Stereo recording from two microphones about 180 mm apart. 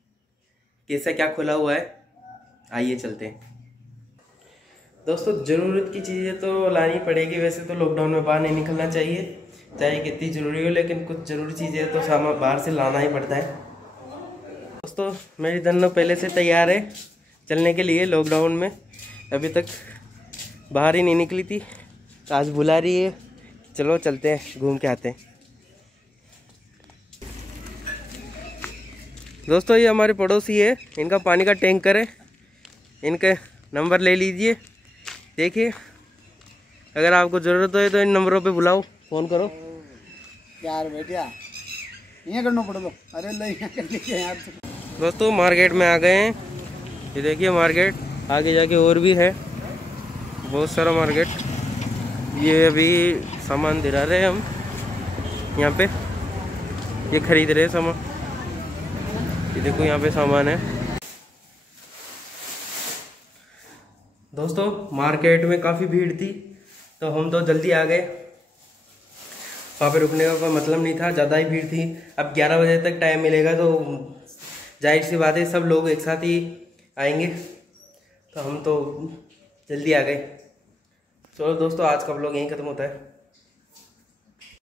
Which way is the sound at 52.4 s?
10° left (ahead or behind).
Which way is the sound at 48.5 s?
35° left (ahead or behind).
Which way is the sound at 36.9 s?
5° left (ahead or behind).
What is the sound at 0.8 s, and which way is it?
Speech, centre (ahead or behind).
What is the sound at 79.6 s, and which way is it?
A man's voice, centre (ahead or behind).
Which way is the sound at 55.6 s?
10° left (ahead or behind).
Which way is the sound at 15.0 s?
5° left (ahead or behind).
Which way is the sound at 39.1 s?
25° left (ahead or behind).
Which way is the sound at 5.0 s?
Centre (ahead or behind).